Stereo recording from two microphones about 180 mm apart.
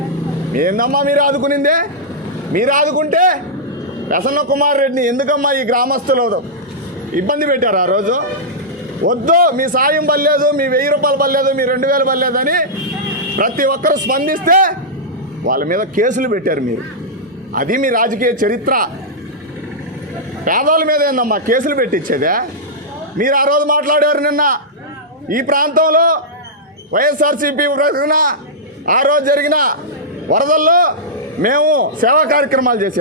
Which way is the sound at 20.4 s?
50° right (ahead or behind).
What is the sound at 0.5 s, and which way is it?
A man's voice, 50° right (ahead or behind).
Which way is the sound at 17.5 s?
50° right (ahead or behind).